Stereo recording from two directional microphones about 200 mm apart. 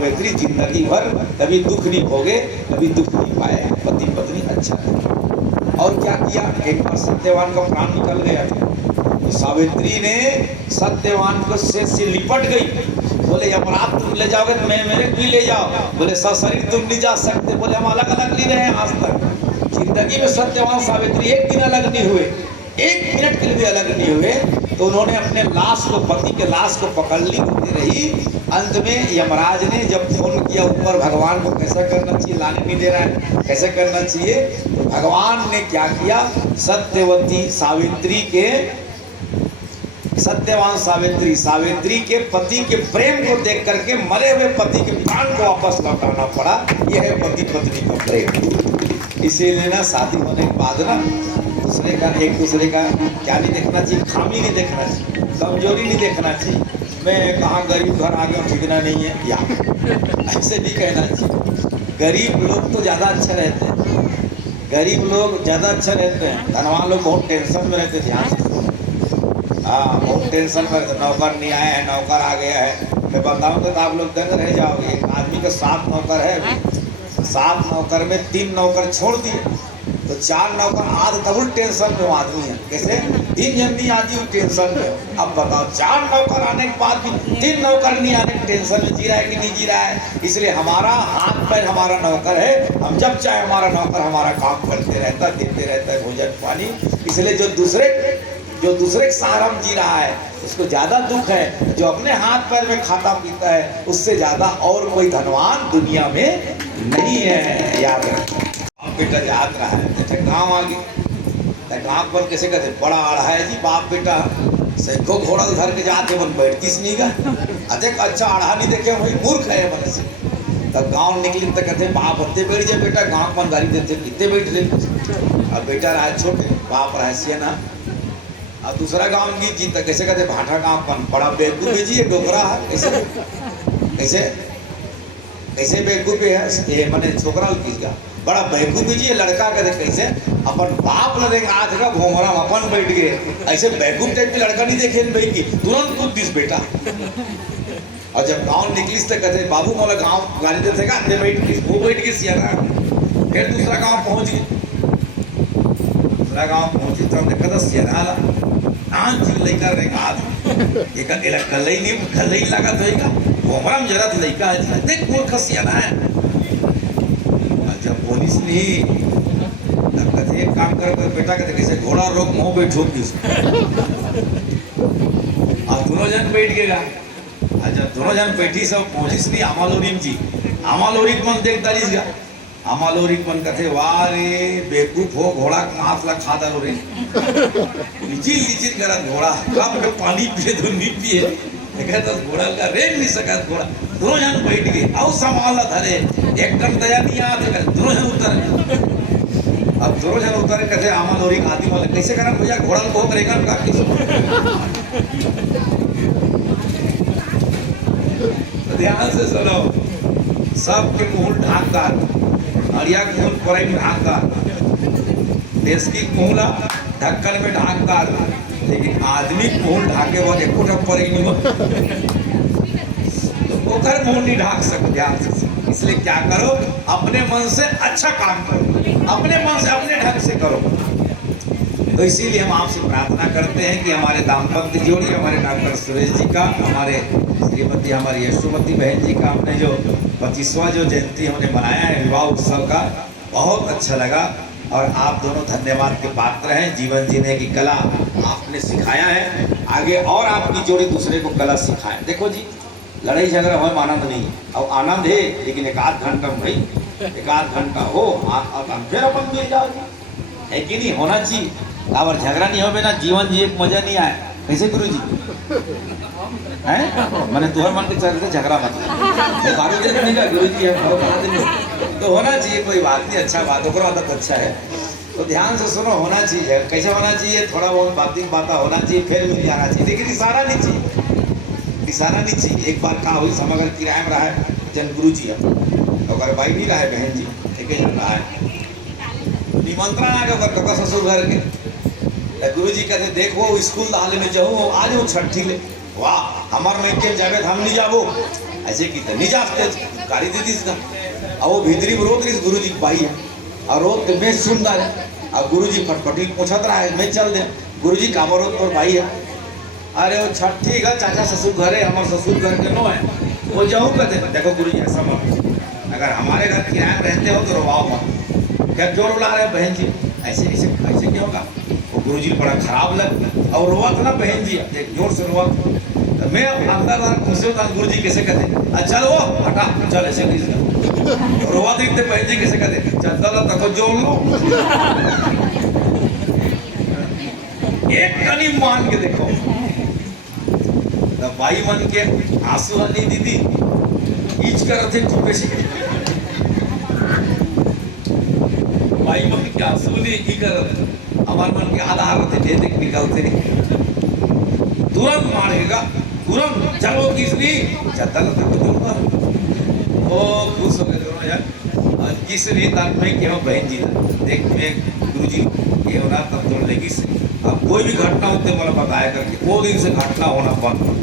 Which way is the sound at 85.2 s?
45° right (ahead or behind).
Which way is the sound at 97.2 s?
45° right (ahead or behind).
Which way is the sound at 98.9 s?
45° right (ahead or behind).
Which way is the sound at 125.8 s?
45° right (ahead or behind).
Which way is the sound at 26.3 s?
40° right (ahead or behind).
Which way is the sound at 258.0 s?
25° right (ahead or behind).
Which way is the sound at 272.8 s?
55° right (ahead or behind).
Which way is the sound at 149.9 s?
50° right (ahead or behind).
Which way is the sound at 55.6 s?
45° right (ahead or behind).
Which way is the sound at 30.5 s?
40° right (ahead or behind).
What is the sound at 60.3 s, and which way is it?
Speech, 45° right (ahead or behind).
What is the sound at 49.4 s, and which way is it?
Speech, 45° right (ahead or behind).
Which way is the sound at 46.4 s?
45° right (ahead or behind).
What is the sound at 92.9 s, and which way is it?
A man's voice, 45° right (ahead or behind).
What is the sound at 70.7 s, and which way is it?
A man's voice, 45° right (ahead or behind).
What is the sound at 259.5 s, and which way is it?
Speech, 25° right (ahead or behind).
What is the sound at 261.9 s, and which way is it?
A man's voice, 15° right (ahead or behind).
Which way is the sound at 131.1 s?
45° right (ahead or behind).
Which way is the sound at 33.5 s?
45° right (ahead or behind).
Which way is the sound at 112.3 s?
45° right (ahead or behind).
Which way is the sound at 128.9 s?
45° right (ahead or behind).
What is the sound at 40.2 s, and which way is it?
A man's voice, 45° right (ahead or behind).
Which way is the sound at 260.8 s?
25° right (ahead or behind).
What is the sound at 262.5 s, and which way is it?
A man's voice, centre (ahead or behind).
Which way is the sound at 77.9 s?
45° right (ahead or behind).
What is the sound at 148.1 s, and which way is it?
A man's voice, 45° right (ahead or behind).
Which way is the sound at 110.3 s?
45° right (ahead or behind).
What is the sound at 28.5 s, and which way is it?
Speech, 40° right (ahead or behind).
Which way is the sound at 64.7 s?
45° right (ahead or behind).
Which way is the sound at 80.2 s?
45° right (ahead or behind).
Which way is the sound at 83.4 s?
45° right (ahead or behind).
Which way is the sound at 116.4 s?
45° right (ahead or behind).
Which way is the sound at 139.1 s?
45° right (ahead or behind).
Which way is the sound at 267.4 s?
Centre (ahead or behind).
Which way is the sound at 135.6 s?
45° right (ahead or behind).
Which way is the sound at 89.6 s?
45° right (ahead or behind).